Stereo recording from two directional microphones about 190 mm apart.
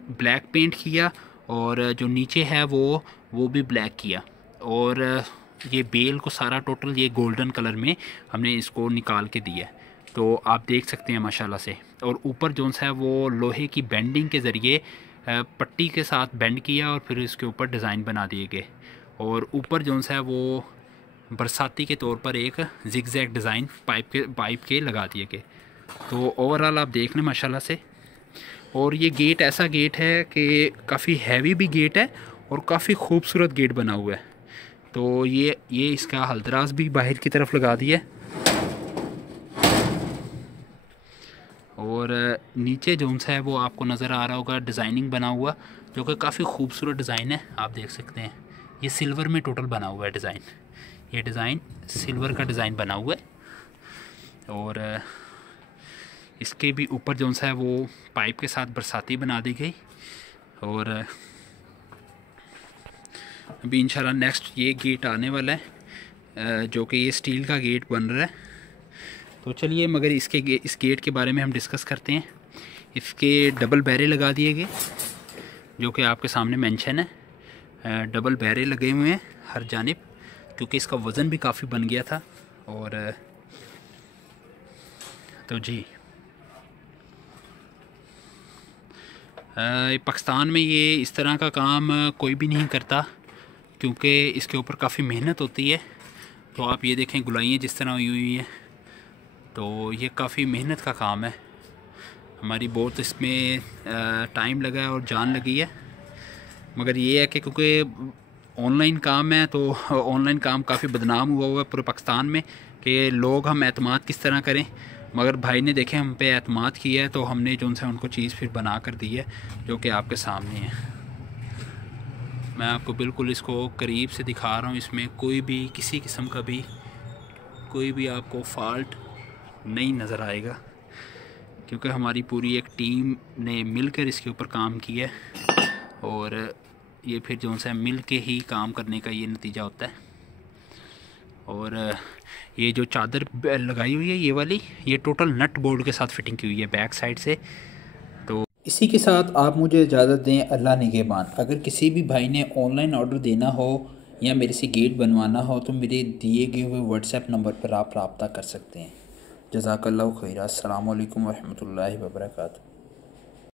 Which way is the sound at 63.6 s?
Centre (ahead or behind).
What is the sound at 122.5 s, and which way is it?
Speech, centre (ahead or behind).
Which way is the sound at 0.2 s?
10° right (ahead or behind).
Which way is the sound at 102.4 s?
5° right (ahead or behind).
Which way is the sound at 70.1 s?
15° right (ahead or behind).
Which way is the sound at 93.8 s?
5° right (ahead or behind).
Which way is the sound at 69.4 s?
25° right (ahead or behind).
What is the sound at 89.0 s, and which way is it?
Speech, 5° right (ahead or behind).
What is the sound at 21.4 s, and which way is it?
Speech, 5° right (ahead or behind).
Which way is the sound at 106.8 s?
10° right (ahead or behind).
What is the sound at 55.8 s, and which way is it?
Speech, 10° right (ahead or behind).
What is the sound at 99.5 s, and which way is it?
Speech, 5° right (ahead or behind).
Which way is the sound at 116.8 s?
5° right (ahead or behind).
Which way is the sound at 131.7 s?
5° right (ahead or behind).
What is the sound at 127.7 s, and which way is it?
Speech, 5° right (ahead or behind).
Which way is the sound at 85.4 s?
10° right (ahead or behind).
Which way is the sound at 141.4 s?
5° right (ahead or behind).